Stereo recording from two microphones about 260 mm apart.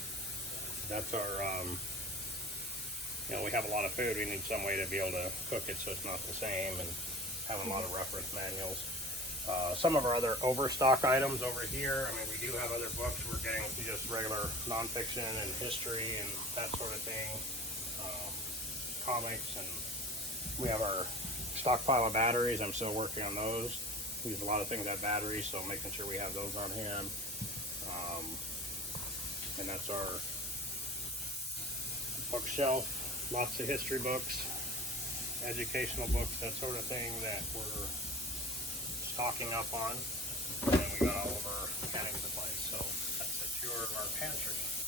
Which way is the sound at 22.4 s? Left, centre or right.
Right.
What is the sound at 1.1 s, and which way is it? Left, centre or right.
Speech, right.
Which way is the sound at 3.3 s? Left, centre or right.
Right.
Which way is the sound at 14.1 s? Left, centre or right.
Centre.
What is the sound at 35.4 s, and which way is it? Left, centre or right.
Speech, right.